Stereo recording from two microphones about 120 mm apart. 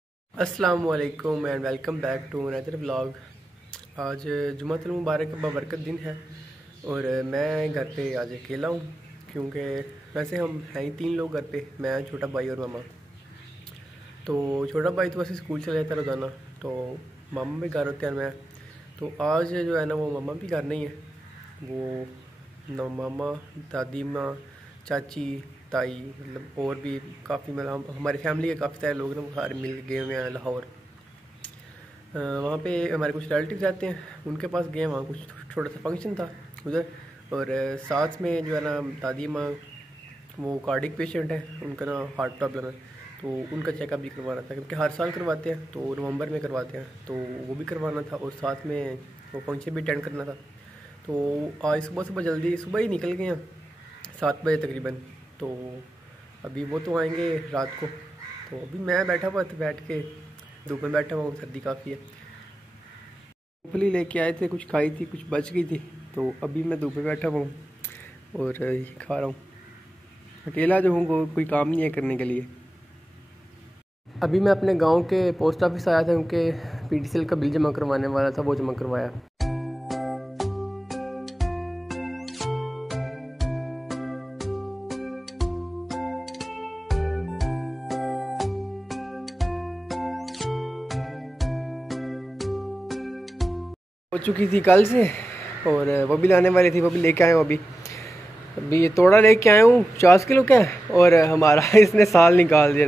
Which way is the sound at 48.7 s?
10° left (ahead or behind).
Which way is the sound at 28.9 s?
15° right (ahead or behind).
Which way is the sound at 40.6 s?
5° left (ahead or behind).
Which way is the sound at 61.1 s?
10° right (ahead or behind).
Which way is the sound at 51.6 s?
5° left (ahead or behind).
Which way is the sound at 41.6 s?
15° right (ahead or behind).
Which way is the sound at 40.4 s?
15° right (ahead or behind).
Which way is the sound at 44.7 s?
5° left (ahead or behind).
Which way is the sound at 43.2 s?
15° right (ahead or behind).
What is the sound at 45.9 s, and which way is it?
Speech, 10° right (ahead or behind).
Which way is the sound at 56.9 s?
5° left (ahead or behind).